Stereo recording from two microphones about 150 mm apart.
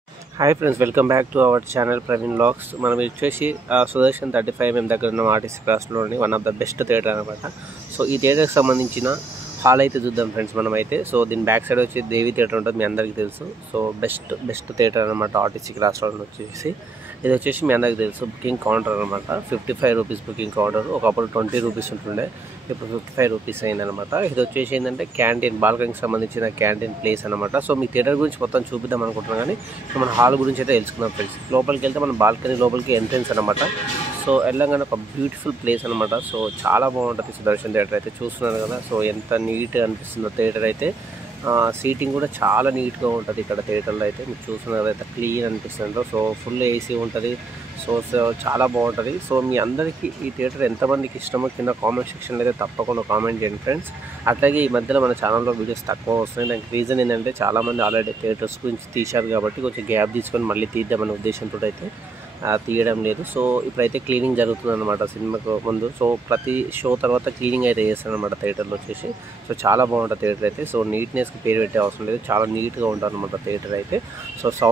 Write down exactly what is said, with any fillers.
Hi friends, welcome back to our channel Praveen vlogs. మనం వచ్చేసి Sudarshan thirty five మేము దగ్గర ఉన్న RTC క్రాస్లోని one of the best theatre అనమాట. సో ఈ థియేటర్కి సంబంధించిన హాల్ అయితే చూద్దాం ఫ్రెండ్స్ మనం అయితే. సో దీని బ్యాక్ సైడ్ వచ్చి దేవి థియేటర్ ఉంటుంది, మీ అందరికీ తెలుసు. సో బెస్ట్ బెస్ట్ థియేటర్ అనమాట ఆర్టీసీ క్రాస్లో వచ్చేసి. ఇది వచ్చేసి మీ అందరికీ తెలుసు బుకింగ్ కౌంటర్ అనమాట. Fifty five rupees booking counter. ఒకప్పుడు ట్వంటీ రూపీస్ ఉంటుండే, ఇప్పుడు ఫిఫ్టీ ఫైవ్ రూపీస్ అయిందనమాట. ఇది వచ్చేసి ఏంటంటే క్యాంటీన్, బాల్కనీకి సంబంధించిన క్యాంటీన్ ప్లేస్ అనమాట. సో మీ థియేటర్ గురించి మొత్తం చూపిద్దాం అనుకుంటున్నాం, కానీ మన హాల్ గురించి అయితే తెలుసుకుందాం ఫ్రెండ్స్. లోపలికి వెళ్తే మన బాల్కనీ లోపలికి ఎంట్రెన్స్ అనమాట. సో వెళ్ళగానే ఒక బ్యూటిఫుల్ ప్లేస్ అనమాట. సో చాలా బాగుంటుంది సుదర్శన్ థియేటర్ అయితే. చూస్తున్నారు కదా, సో ఎంత నీట్గా అనిపిస్తుందో థియేటర్ అయితే. సీటింగ్ కూడా చాలా నీట్గా ఉంటుంది ఇక్కడ థియేటర్లో అయితే. మీరు చూస్తున్నారు అయితే క్లీన్ అనిపిస్తుందో. సో ఫుల్ ఏసీ ఉంటుంది. సో చాలా బాగుంటుంది. సో మీ అందరికీ ఈ థియేటర్ ఎంతమందికి ఇష్టమో కింద కామెంట్ సెక్షన్లో అయితే తప్పకుండా కామెంట్ చేయండి ఫ్రెండ్స్. అట్లాగే ఈ మధ్యలో మన ఛానల్లో వీడియోస్ తక్కువ వస్తున్నాయి. దానికి రీజన్ ఏంటంటే చాలామంది ఆల్రెడీ థియేటర్స్ గురించి తీశారు కాబట్టి కొంచెం గ్యాప్ తీసుకొని మళ్ళీ తీద్దామనే ఉద్దేశంతో అయితే తీయడం లేదు. సో ఇప్పుడైతే క్లీనింగ్ జరుగుతుంది అనమాట సినిమాకు ముందు. సో ప్రతి షో తర్వాత క్లీనింగ్ అయితే చేస్తాను అనమాట థియేటర్లో వచ్చేసి. సో చాలా బాగుంటుంది థియేటర్ అయితే. సో నీట్నెస్కి పేరు పెట్టే అవసరం లేదు, చాలా నీట్గా ఉంటుంది అనమాట థియేటర్ అయితే. సో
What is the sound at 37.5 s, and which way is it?
Speech, 15° right (ahead or behind).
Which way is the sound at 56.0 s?
20° right (ahead or behind).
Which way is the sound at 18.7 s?
10° right (ahead or behind).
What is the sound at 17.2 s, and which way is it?
Speech, 10° right (ahead or behind).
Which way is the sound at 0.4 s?
20° right (ahead or behind).